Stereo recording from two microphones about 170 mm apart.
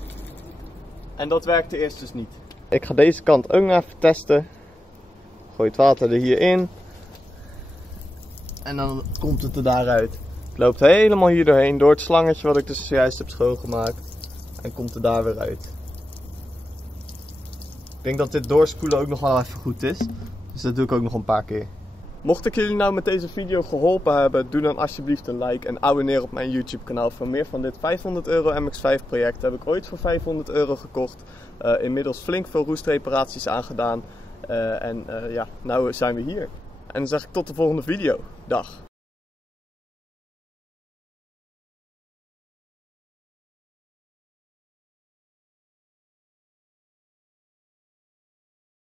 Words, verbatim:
En dat werkte eerst dus niet. Ik ga deze kant ook nog even testen. Gooi het water er hierin. En dan komt het er daaruit. Het loopt helemaal hier doorheen, door het slangetje wat ik dus juist heb schoongemaakt. En komt er daar weer uit. Ik denk dat dit doorspoelen ook nog wel even goed is. Dus dat doe ik ook nog een paar keer. Mocht ik jullie nou met deze video geholpen hebben, doe dan alsjeblieft een like en abonneer op mijn YouTube kanaal voor meer van dit vijfhonderd euro M X vijf project. Dat heb ik ooit voor vijfhonderd euro gekocht. Uh, inmiddels flink veel roestreparaties aangedaan. Uh, en uh, ja, nou zijn we hier. En dan zeg ik tot de volgende video. Dag.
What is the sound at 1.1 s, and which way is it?
Speech, 25° left (ahead or behind).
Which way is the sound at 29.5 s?
25° left (ahead or behind).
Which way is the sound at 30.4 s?
10° left (ahead or behind).